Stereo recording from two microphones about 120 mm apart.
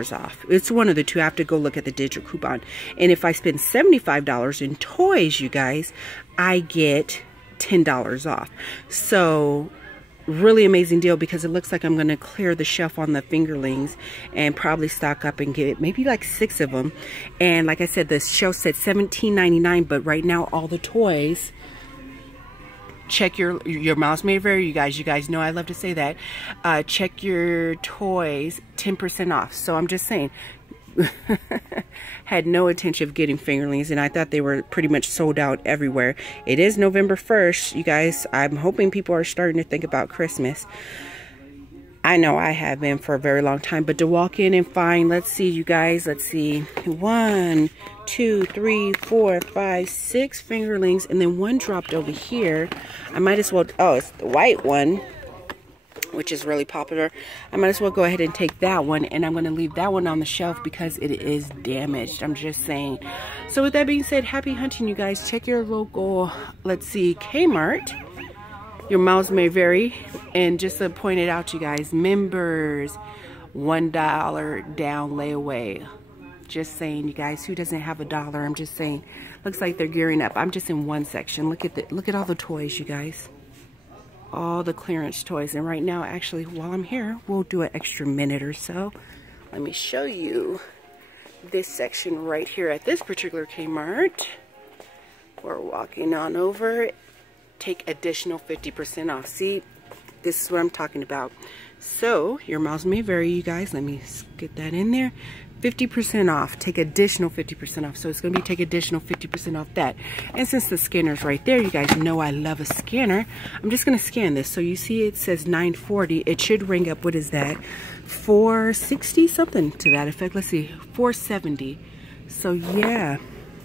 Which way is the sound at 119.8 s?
10° left (ahead or behind).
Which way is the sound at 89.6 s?
40° left (ahead or behind).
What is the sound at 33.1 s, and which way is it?
Speech, centre (ahead or behind).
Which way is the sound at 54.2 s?
5° left (ahead or behind).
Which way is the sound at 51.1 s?
Centre (ahead or behind).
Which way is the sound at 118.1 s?
25° left (ahead or behind).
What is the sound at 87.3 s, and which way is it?
Speech, 25° left (ahead or behind).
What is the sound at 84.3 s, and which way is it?
Speech, 5° left (ahead or behind).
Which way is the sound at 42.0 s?
10° left (ahead or behind).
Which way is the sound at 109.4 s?
15° right (ahead or behind).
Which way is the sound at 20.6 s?
55° left (ahead or behind).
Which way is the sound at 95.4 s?
20° left (ahead or behind).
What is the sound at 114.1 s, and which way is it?
Speech, centre (ahead or behind).